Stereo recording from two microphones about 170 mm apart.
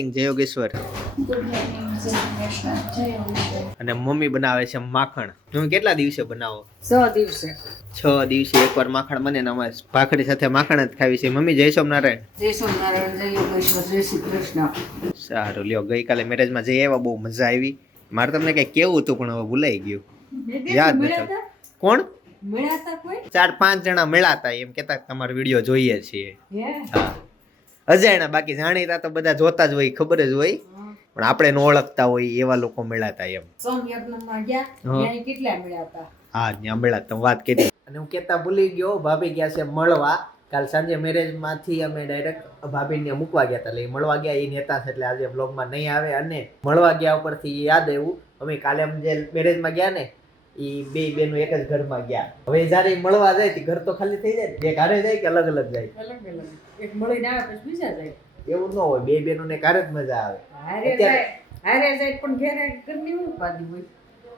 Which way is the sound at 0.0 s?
30° right (ahead or behind).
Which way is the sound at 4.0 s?
25° right (ahead or behind).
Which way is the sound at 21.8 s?
5° right (ahead or behind).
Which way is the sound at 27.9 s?
15° right (ahead or behind).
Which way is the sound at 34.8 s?
5° left (ahead or behind).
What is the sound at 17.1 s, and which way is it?
A man's voice, 20° right (ahead or behind).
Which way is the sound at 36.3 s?
Centre (ahead or behind).